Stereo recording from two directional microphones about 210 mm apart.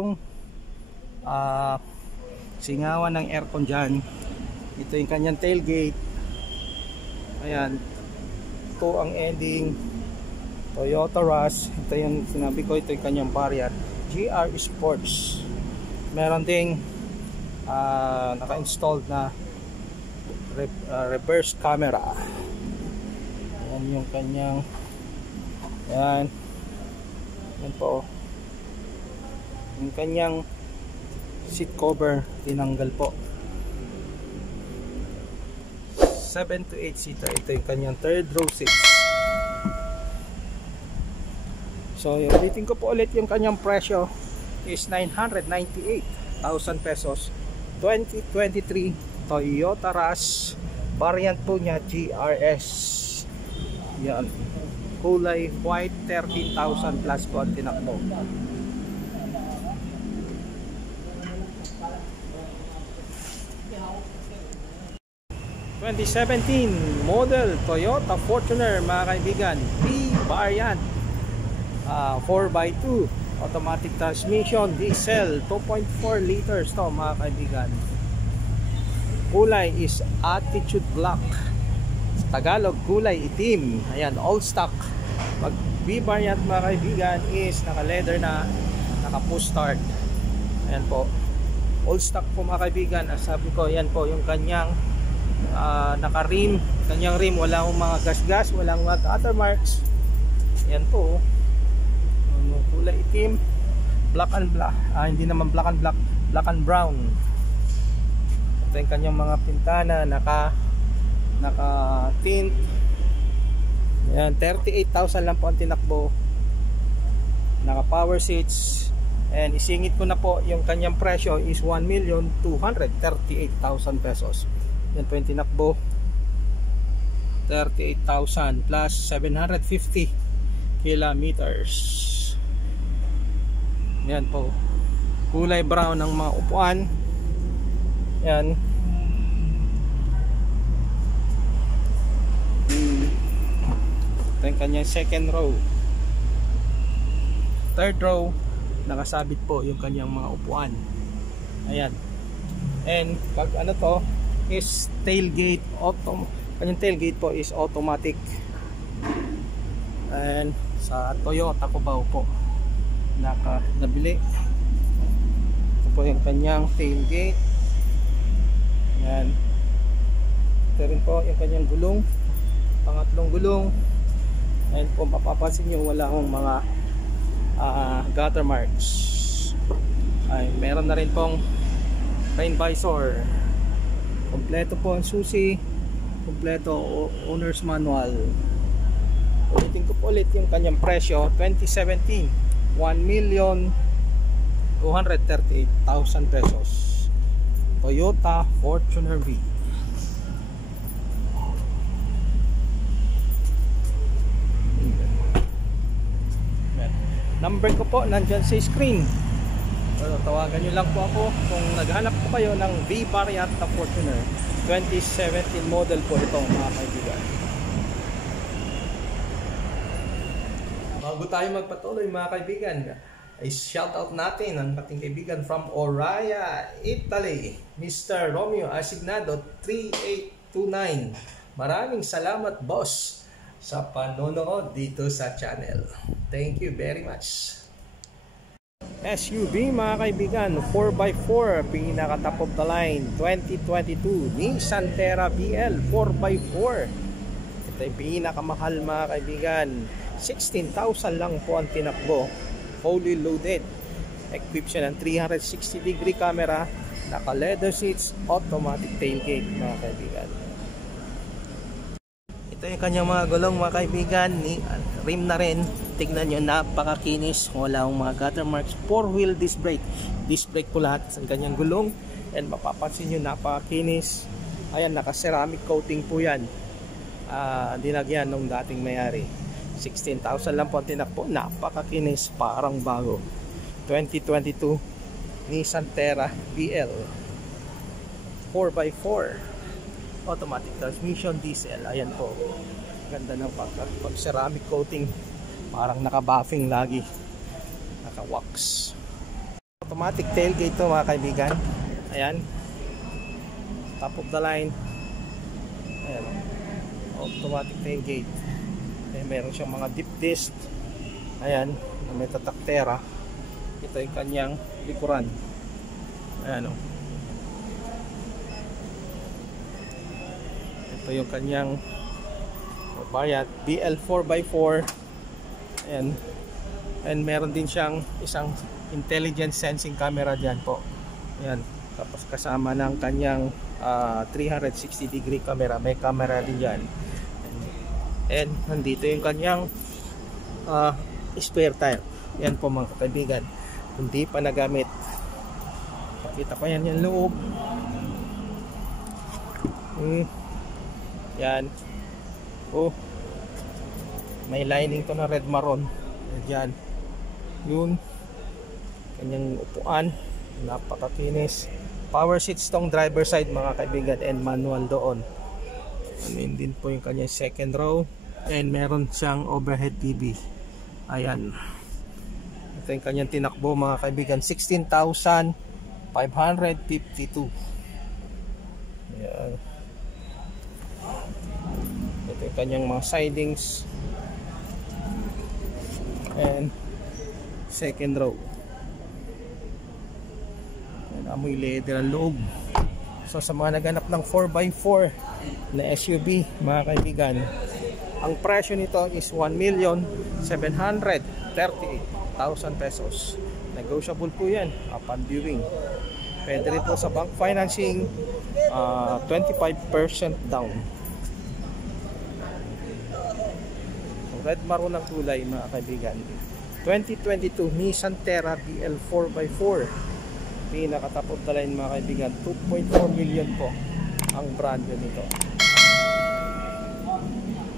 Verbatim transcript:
uh, singawan ng aircon dyan. Ito yung kanyang tailgate. Ayan, ito ang ending Toyota Rush. Ito yung sinabi ko, ito yung kanyang barrier G R Sports. Meron ding uh, naka-installed na re uh, reverse camera. Ayan yung kanyang, ayan, yan po yung kanyang seat cover, tinanggal po. Seven to eight seater. Ito yung kanyang third row seats. So ulitin ko po ulit, yung kanyang presyo is nine hundred ninety-eight thousand pesos. Twenty twenty-three Toyota Rush, variant po niya G R S. Yan, kulay white, thirteen thousand plus po ang tinakbo. twenty seventeen model Toyota Fortuner mga kaibigan, B variant, uh, four by two automatic transmission, diesel, two point four liters to mga kaibigan. Kulay is Attitude Black, Tagalog kulay itim. Ayan, all stock. Pag B variant mga kaibigan is naka leather na, naka push start. Ayan po, all stock po mga kaibigan. As sabi ko, yan po yung kanyang Uh, naka rim, kanyang rim, wala akong mga gas-gas, walang mga gutter marks. Yan po, um, kulay itim, black and black, ah, hindi naman black and black, black and brown. Ito yung kanyang mga pintana, naka naka tint. Yan, thirty-eight thousand lang po ang tinakbo. Naka power seats. And isingit ko na po, yung kanyang presyo is one million two hundred thirty-eight thousand pesos. Yan po yung tinakbo, thirty-eight thousand plus seven hundred fifty kilometers. Yan po, kulay brown ng mga upuan. Yan, hmm. Ito yung kanyang second row. Third row, nakasabit po yung kanyang mga upuan. Ayan. And pag ano to is tailgate, auto, kanyang tailgate po is automatic. And sa Toyota Cubao po naka nabili. Ito po yung kanyang tailgate. Yan, ito rin po yung kanyang gulong, pangatlong gulong. And kung mapapansin nyo, wala akong mga uh, gutter marks. Ay, meron na rin pong rain visor. Kompleto po ang susi, kompleto owner's manual. Ulitin ko po ulit yung kanyang presyo, twenty seventeen, one million two hundred thirty-eight thousand pesos. Toyota Fortuner V. Number ko po nandyan sa screen. So, tawagan nyo lang po ako kung naghanap po kayo ng V variant na Fortuner. Twenty seventeen model po ito mga kaibigan. Bago tayo magpatuloy mga kaibigan, Ay shoutout natin ang ating kaibigan from Oraya, Italy, Mister Romeo Asignado three eight two nine. Maraming salamat boss sa panonood dito sa channel. Thank you very much. S U V mga kaibigan, four by four, pinaka top of the line, twenty twenty-two Nissan Terra B L four by four. Ito yung pinakamahal mga kaibigan, sixteen thousand lang po ang tinakbo, fully loaded. Equipped siya ng three sixty degree camera, naka leather seats, automatic tailgate mga kaibigan. Ito yung kanyang mga gulong mga kaibigan, ni rim na rin. Tignan nyo, napakakinis, wala akong mga gutter marks. four wheel disc brake, disc brake po lahat sa kanyang gulong, and mapapansin nyo napakakinis. Ayan, naka ceramic coating po yan, uh, dinagyan nung dating mayari. Sixteen thousand lang po ang tinakbo, napakakinis, parang bago. Twenty twenty-two Nissan Terra B L four by four, automatic transmission, diesel. Ayan po, ganda ng pag ceramic coating, parang naka-buffing lagi, naka-wax. Automatic tailgate to mga kaibigan. Ayan, top of the line. Ayan, automatic tailgate. Eh, meron siyang mga dip disc. Ayan, may tataktera. Ito yung kanyang likuran. Ayan o, ito yung kanyang bayat, B L four by four. And, and meron din siyang isang intelligent sensing camera dyan po. Ayan, tapos kasama ng kanyang uh, three sixty degree camera, may camera din dyan. And, and nandito yung kanyang uh, spare tire. Yan po mga kaibigan, hindi pa nagamit. Pakita pa yan yung loob. Hmm. Yan. Oh, may lining to na red maroon. Ayan, yun kanyang upuan, napakakinis. Power seats tong driver side mga kaibigan, and manual doon. Amin din po yung kanyang second row, and meron siyang overhead T V. Ayan, ito yung kanyang tinakbo mga kaibigan, sixteen thousand five hundred fifty-two. Ayan, ito yung kanyang mga sidings and second row. Ayan, amoy leather ang loob. So sa mga naghanap ng four by four na S U V mga kaibigan, ang presyo nito is one million seven hundred thirty-eight thousand pesos. Negotiable po yan upon viewing. Pwede rin po sa bank financing, uh, twenty-five percent down. Red maroon ang kulay mga kaibigan. Twenty twenty-two Nissan Terra B L four by four, pinaka top of the line mga kaibigan, two point four million po ang brand nito.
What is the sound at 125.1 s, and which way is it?
Speech, 15° left (ahead or behind).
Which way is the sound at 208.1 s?
5° left (ahead or behind).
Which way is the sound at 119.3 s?
10° left (ahead or behind).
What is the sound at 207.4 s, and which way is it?
Speech, 10° right (ahead or behind).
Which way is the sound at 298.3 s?
Centre (ahead or behind).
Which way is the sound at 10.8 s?
15° left (ahead or behind).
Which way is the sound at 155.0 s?
25° left (ahead or behind).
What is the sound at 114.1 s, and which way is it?
Speech, 30° left (ahead or behind).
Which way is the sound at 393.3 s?
15° left (ahead or behind).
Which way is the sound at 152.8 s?
30° right (ahead or behind).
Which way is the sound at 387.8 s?
5° left (ahead or behind).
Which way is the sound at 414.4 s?
10° right (ahead or behind).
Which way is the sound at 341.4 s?
Centre (ahead or behind).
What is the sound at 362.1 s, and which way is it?
Speech, 5° right (ahead or behind).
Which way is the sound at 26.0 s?
20° left (ahead or behind).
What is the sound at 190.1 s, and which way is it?
Speech, 15° right (ahead or behind).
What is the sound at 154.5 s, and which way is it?
Speech, 5° left (ahead or behind).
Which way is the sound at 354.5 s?
Centre (ahead or behind).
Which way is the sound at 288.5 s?
Centre (ahead or behind).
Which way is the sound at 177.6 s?
10° left (ahead or behind).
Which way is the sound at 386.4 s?
20° left (ahead or behind).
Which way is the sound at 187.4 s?
10° left (ahead or behind).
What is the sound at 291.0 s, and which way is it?
Speech, 10° right (ahead or behind).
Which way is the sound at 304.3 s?
10° right (ahead or behind).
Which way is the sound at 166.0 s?
10° right (ahead or behind).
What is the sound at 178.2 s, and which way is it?
Speech, 5° right (ahead or behind).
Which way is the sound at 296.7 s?
5° right (ahead or behind).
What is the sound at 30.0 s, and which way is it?
Speech, 10° left (ahead or behind).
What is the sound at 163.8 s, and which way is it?
Speech, 25° left (ahead or behind).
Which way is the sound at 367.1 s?
30° right (ahead or behind).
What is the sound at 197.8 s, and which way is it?
Speech, 20° right (ahead or behind).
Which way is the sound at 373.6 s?
15° left (ahead or behind).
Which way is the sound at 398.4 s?
10° left (ahead or behind).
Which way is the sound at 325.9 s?
5° right (ahead or behind).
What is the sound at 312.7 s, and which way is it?
Speech, 10° right (ahead or behind).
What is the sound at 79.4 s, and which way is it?
Speech, 10° left (ahead or behind).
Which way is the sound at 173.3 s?
Centre (ahead or behind).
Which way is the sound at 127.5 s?
25° left (ahead or behind).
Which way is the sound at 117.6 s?
15° left (ahead or behind).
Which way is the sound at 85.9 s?
Centre (ahead or behind).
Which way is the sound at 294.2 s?
20° right (ahead or behind).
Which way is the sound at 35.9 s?
5° left (ahead or behind).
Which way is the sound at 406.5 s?
Centre (ahead or behind).